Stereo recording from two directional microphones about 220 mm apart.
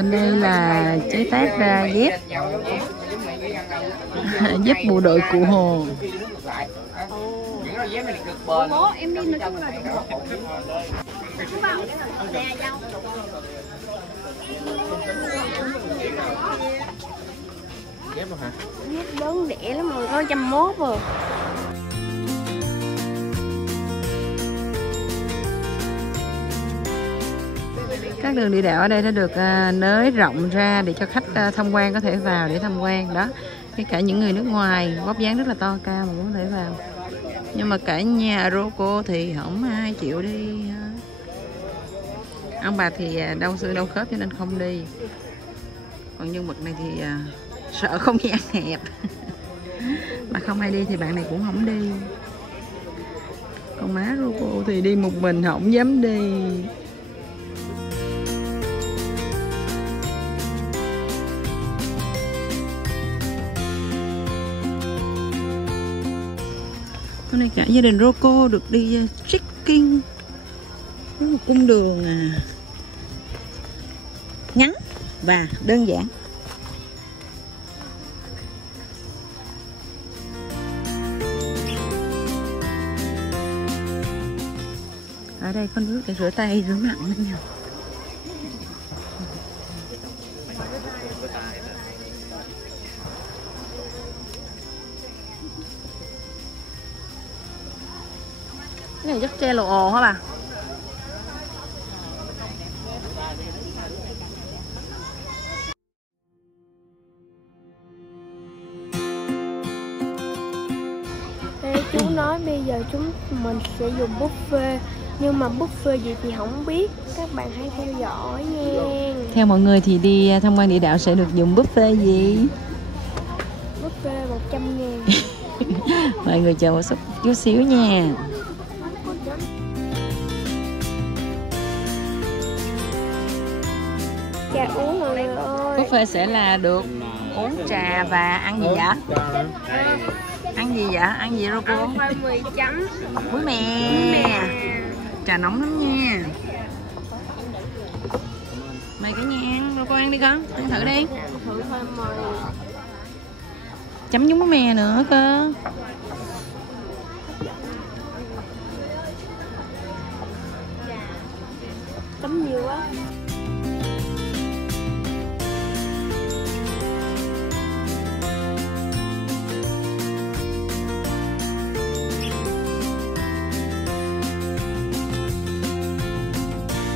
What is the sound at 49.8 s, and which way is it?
Speech, 10° right (ahead or behind).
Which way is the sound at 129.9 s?
Centre (ahead or behind).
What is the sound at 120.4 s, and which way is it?
A woman's voice, 35° left (ahead or behind).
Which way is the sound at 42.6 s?
5° right (ahead or behind).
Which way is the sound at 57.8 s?
Centre (ahead or behind).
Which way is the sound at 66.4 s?
Centre (ahead or behind).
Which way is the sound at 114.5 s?
5° right (ahead or behind).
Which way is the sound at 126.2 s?
40° left (ahead or behind).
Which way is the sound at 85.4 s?
10° right (ahead or behind).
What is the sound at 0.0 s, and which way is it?
Speech, 15° right (ahead or behind).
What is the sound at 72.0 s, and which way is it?
Speech, 80° right.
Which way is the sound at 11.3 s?
45° right (ahead or behind).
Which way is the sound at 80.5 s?
Centre (ahead or behind).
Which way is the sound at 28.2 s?
5° left (ahead or behind).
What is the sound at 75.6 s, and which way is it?
Speech, 10° right (ahead or behind).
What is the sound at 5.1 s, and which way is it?
Speech, centre (ahead or behind).